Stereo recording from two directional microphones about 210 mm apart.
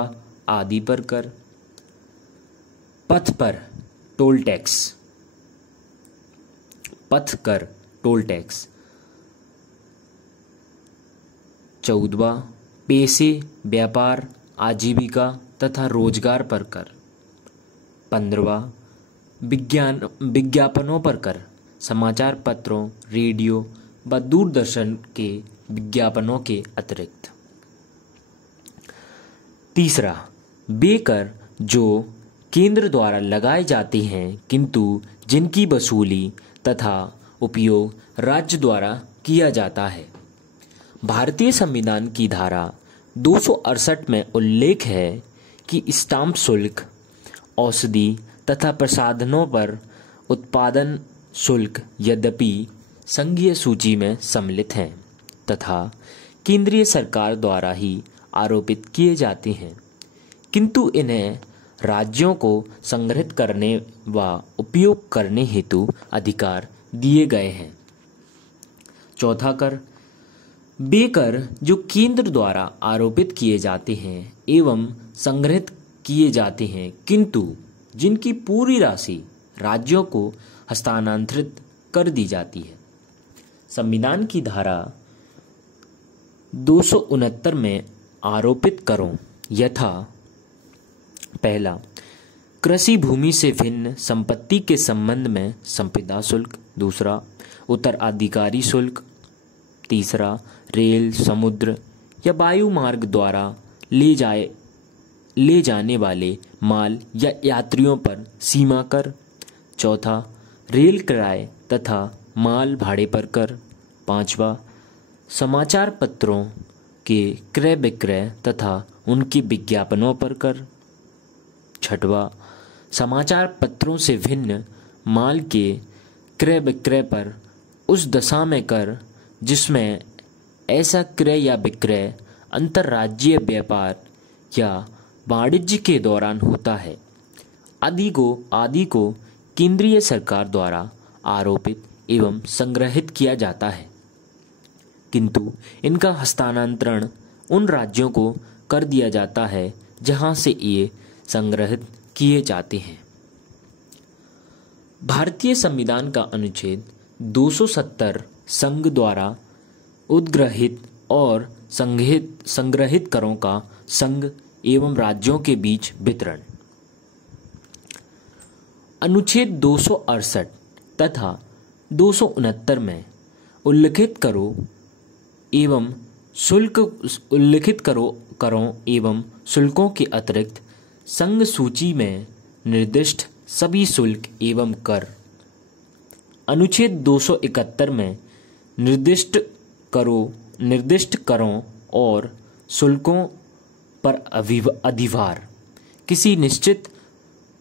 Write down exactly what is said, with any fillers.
आदि पर कर, पथ पर टोल टैक्स, पथ कर टोल टैक्स। चौदवा पेशे, व्यापार, आजीविका तथा रोजगार पर कर। पंद्रवा विज्ञान विज्ञापनों पर कर, समाचार पत्रों, रेडियो व दूरदर्शन के विज्ञापनों के अतिरिक्त। तीसरा वे कर जो केंद्र द्वारा लगाए जाते हैं किंतु जिनकी वसूली तथा उपयोग राज्य द्वारा किया जाता है। भारतीय संविधान की धारा दो सौ अड़सठ में उल्लेख है कि स्टाम्प शुल्क, औषधि तथा प्रसाधनों पर उत्पादन शुल्क यद्यपि संघीय सूची में सम्मिलित हैं तथा केंद्रीय सरकार द्वारा ही आरोपित किए जाते हैं, किंतु इन्हें राज्यों को संग्रहित करने व उपयोग करने हेतु अधिकार दिए गए हैं। चौथा कर वे कर जो केंद्र द्वारा आरोपित किए जाते हैं एवं संग्रहित किए जाते हैं किंतु जिनकी पूरी राशि राज्यों को हस्तांतरित कर दी जाती है। संविधान की धारा दो सौ उनहत्तर में आरोपित करों यथा पहला कृषि भूमि से भिन्न संपत्ति के संबंध में संपदा शुल्क, दूसरा उत्तराधिकारी शुल्क, तीसरा रेल, समुद्र या वायु मार्ग द्वारा ले जाए ले जाने वाले माल या यात्रियों पर सीमा कर, चौथा रेल किराए तथा माल भाड़े पर कर, पांचवा समाचार पत्रों के क्रय विक्रय तथा उनके विज्ञापनों पर कर, छठवा समाचार पत्रों से भिन्न माल के क्रय विक्रय पर उस दशा में कर जिसमें ऐसा क्रय या विक्रय अंतर्राज्यीय व्यापार या वाणिज्य के दौरान होता है, आदि को आदि को केंद्रीय सरकार द्वारा आरोपित एवं संग्रहित किया जाता है, किंतु इनका हस्तांतरण उन राज्यों को कर दिया जाता है जहां से ये संग्रहित किए जाते हैं। भारतीय संविधान का अनुच्छेद दो सौ सत्तर संघ द्वारा उद्ग्रहित और संग्रहित संग्रहित करों का संघ एवं राज्यों के बीच वितरण। अनुच्छेद दो सौ अड़सठ तथा दो सौ उनहत्तर में उल्लिखित करों एवं शुल्क उल्लिखित करों करों एवं शुल्कों के अतिरिक्त संघ सूची में निर्दिष्ट सभी शुल्क एवं कर। अनुच्छेद दो सौ इकहत्तर में निर्दिष्ट करों निर्दिष्ट करों और शुल्कों पर अधिभार किसी निश्चित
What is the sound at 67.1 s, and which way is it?
Speech, 40° left (ahead or behind).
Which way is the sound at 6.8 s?
45° left (ahead or behind).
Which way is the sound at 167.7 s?
35° left (ahead or behind).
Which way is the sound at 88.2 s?
40° left (ahead or behind).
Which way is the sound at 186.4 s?
40° left (ahead or behind).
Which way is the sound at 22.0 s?
50° left (ahead or behind).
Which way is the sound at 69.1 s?
45° left (ahead or behind).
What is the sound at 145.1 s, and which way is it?
Speech, 50° left (ahead or behind).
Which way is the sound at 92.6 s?
45° left (ahead or behind).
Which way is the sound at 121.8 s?
50° left (ahead or behind).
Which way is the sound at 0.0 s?
50° left (ahead or behind).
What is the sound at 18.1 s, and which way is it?
Speech, 45° left (ahead or behind).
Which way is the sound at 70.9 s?
45° left (ahead or behind).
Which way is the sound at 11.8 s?
50° left (ahead or behind).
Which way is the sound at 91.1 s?
45° left (ahead or behind).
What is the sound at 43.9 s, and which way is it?
Speech, 45° left (ahead or behind).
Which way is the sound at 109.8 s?
50° left (ahead or behind).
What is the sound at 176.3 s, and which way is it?
Speech, 50° left (ahead or behind).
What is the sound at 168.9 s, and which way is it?
Speech, 50° left (ahead or behind).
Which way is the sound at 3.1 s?
50° left (ahead or behind).